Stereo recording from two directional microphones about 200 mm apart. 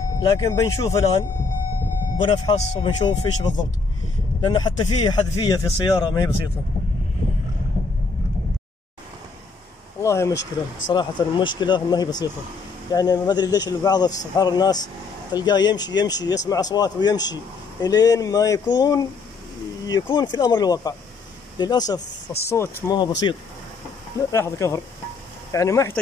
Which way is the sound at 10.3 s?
60° left (ahead or behind).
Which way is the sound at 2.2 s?
25° left (ahead or behind).